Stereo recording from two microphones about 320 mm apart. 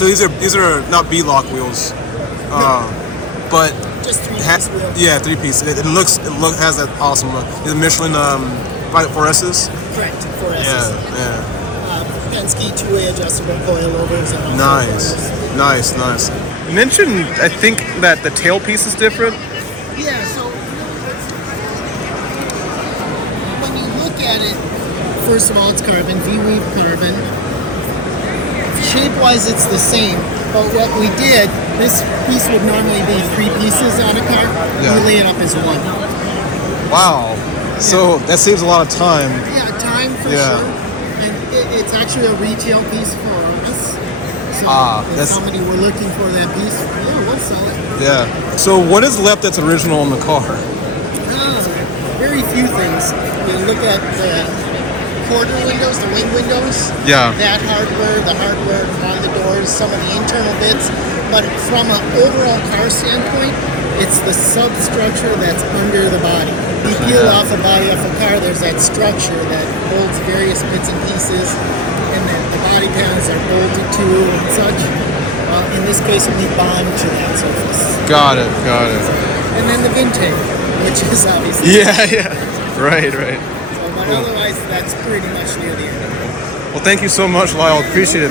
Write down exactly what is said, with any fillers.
So these are these are not B-lock wheels, um, but just three ha- piece wheels. Yeah, three piece. It, it looks it look has that awesome look. These are Michelin um, four S's. Correct, four S's. Yeah, yeah. Um, Penske two-way adjustable coilovers. And nice, nice, nice. You mentioned, I think that the tailpiece is different. Yeah. So when you look at it, first of all, it's carbon, V-weave carbon. Shape-wise, it's the same, but what we did, this piece would normally be three pieces on a car. Yeah. We lay it up as one. Wow. Yeah. So that saves a lot of time. Yeah, time for yeah. sure. And it, it's actually a retail piece for us. So ah, if that's... somebody were looking for that piece, yeah, we'll sell it. Yeah. So what is left that's original in the car? Uh, very few things. You look at the quarter windows, the wing windows, yeah, that hardware, the hardware on the doors, some of the internal bits, but from an overall car standpoint, it's the substructure that's under the body. You peel yeah. off a body off a car, there's that structure that holds various bits and pieces, and then the body panels are bolted to and such. Uh, in this case, we bond to that surface. Got it, got it. And then the VinTech, which is obviously... Yeah, yeah, right, right. But otherwise, that's pretty much near the end. Well, thank you so much, Lyle. Appreciate it.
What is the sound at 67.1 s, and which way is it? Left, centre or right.
Speech, right.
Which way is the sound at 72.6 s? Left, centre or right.
Right.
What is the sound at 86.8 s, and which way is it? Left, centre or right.
Speech, centre.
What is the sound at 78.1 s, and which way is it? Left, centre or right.
Speech, centre.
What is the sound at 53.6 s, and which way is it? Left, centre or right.
Speech, right.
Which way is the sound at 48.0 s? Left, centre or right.
Centre.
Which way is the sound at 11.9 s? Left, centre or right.
Centre.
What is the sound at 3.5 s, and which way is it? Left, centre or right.
Speech, centre.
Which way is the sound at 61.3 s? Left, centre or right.
Right.